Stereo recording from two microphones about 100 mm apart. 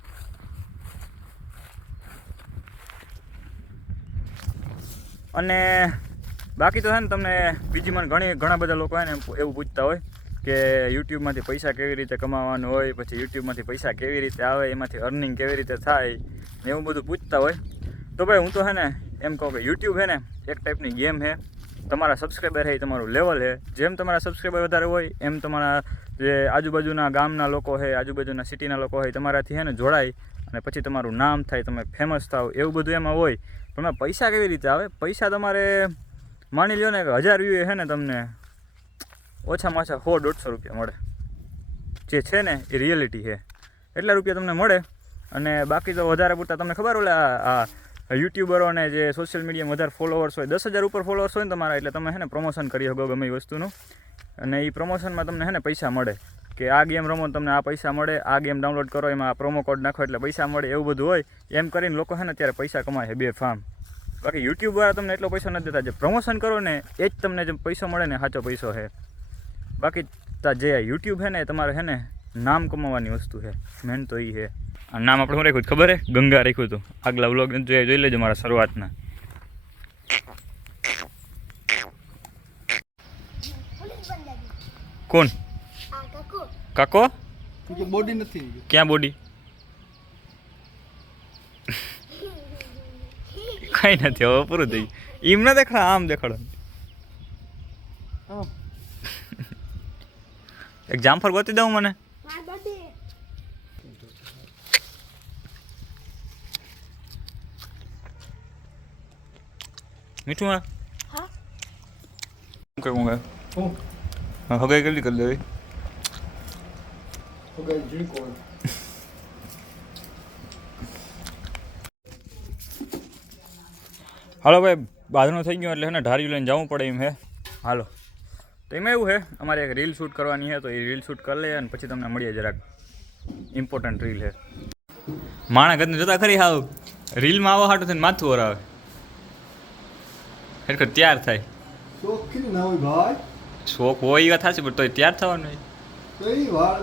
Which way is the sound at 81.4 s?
10° left (ahead or behind).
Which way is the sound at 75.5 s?
25° left (ahead or behind).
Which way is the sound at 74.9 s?
10° left (ahead or behind).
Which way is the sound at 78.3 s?
20° left (ahead or behind).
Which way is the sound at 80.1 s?
10° left (ahead or behind).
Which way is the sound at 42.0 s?
25° left (ahead or behind).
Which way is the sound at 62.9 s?
25° left (ahead or behind).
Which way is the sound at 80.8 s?
5° left (ahead or behind).